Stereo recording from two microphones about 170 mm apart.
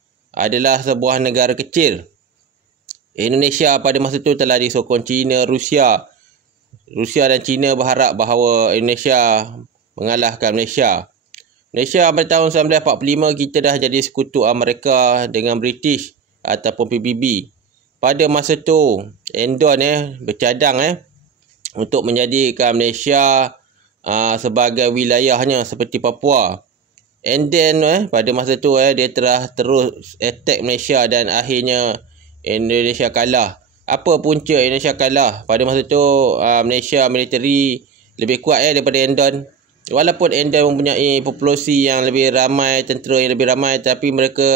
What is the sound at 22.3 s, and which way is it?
Speech, 45° right (ahead or behind).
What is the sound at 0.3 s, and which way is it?
Speech, 50° right (ahead or behind).